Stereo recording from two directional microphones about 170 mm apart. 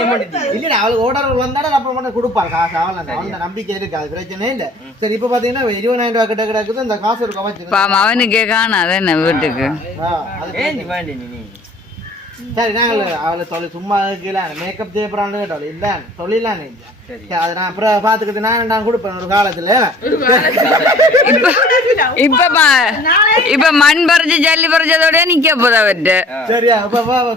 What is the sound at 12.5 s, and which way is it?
A man's voice, 30° right (ahead or behind).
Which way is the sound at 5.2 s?
25° right (ahead or behind).